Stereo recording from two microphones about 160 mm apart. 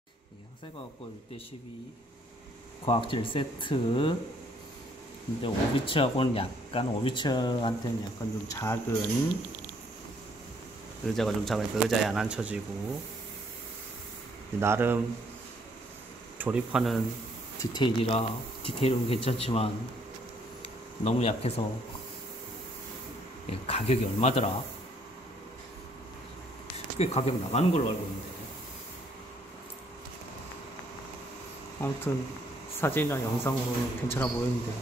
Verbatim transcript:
양새가 십이 과학질 세트. 근데 오비츠하고는 약간 오비츠한테는 약간 좀 작은 의자가 좀 작으니까 의자에 안 앉혀지고 나름 조립하는 디테일이라 디테일은 괜찮지만 너무 약해서 가격이 얼마더라? 꽤 가격 나가는 걸로 알고 있는데 아무튼 사진이나 영상으로 괜찮아 보이는데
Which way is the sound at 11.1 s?
Centre (ahead or behind).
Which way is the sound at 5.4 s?
35° left (ahead or behind).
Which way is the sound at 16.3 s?
10° right (ahead or behind).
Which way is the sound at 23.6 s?
40° left (ahead or behind).